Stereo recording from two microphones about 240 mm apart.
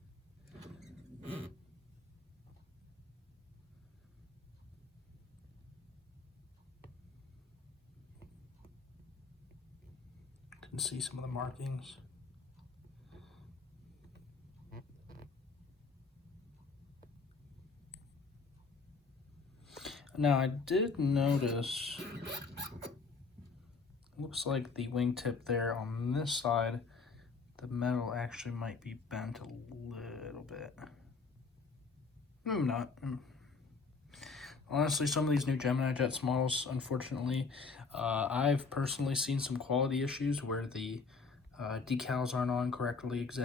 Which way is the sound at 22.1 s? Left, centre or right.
Right.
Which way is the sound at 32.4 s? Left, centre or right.
Centre.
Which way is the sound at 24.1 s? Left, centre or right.
Centre.